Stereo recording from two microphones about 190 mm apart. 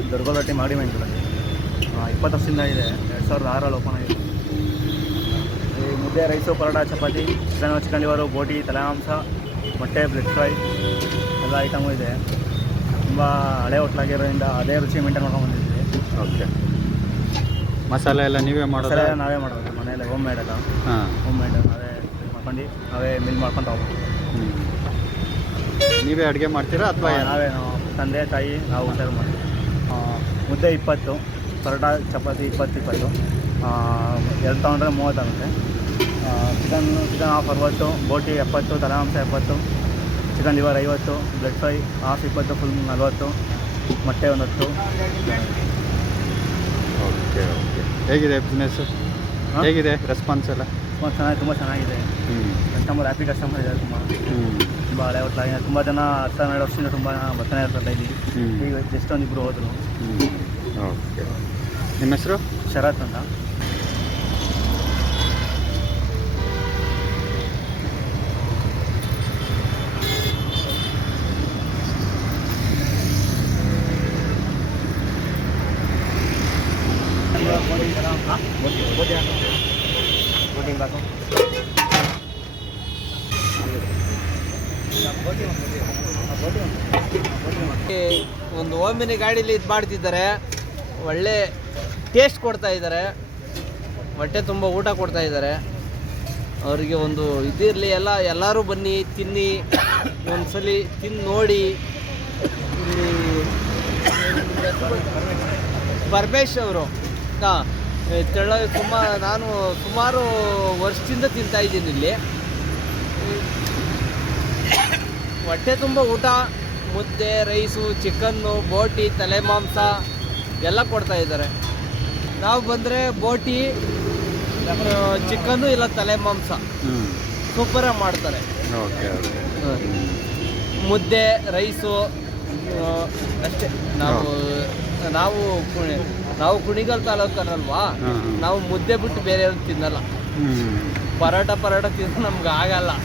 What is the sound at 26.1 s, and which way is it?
Speech, centre (ahead or behind).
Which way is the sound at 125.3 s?
30° left (ahead or behind).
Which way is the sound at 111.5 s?
30° left (ahead or behind).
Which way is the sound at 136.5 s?
25° left (ahead or behind).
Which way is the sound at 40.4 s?
15° left (ahead or behind).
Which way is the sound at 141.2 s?
30° left (ahead or behind).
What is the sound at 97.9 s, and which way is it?
Speech, 25° left (ahead or behind).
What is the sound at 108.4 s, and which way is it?
Speech, 25° left (ahead or behind).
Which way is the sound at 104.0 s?
60° right (ahead or behind).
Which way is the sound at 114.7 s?
55° left (ahead or behind).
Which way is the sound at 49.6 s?
Centre (ahead or behind).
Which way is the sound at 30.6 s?
15° left (ahead or behind).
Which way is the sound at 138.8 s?
25° left (ahead or behind).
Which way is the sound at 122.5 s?
35° left (ahead or behind).